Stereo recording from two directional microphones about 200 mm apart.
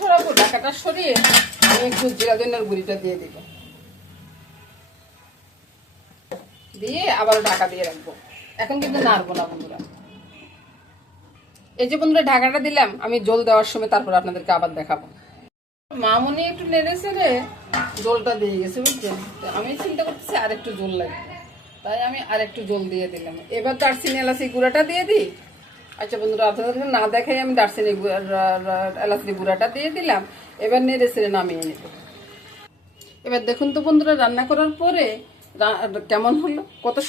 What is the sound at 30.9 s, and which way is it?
A woman's voice, 5° left (ahead or behind).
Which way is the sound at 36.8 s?
15° left (ahead or behind).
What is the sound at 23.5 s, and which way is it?
A woman's voice, 20° right (ahead or behind).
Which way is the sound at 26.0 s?
10° right (ahead or behind).